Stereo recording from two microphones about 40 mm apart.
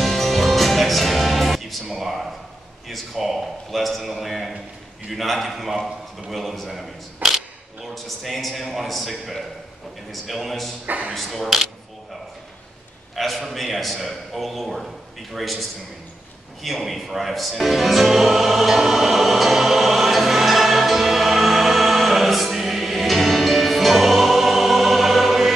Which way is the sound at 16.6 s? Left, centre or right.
Centre.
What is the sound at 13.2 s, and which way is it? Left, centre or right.
A man's voice, centre.